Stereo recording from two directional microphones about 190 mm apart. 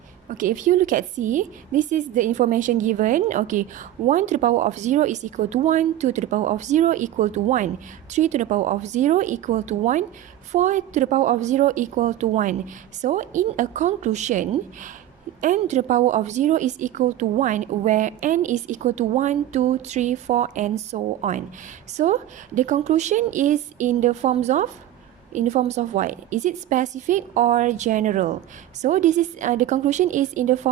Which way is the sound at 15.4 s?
40° right (ahead or behind).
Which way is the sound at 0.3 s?
45° right (ahead or behind).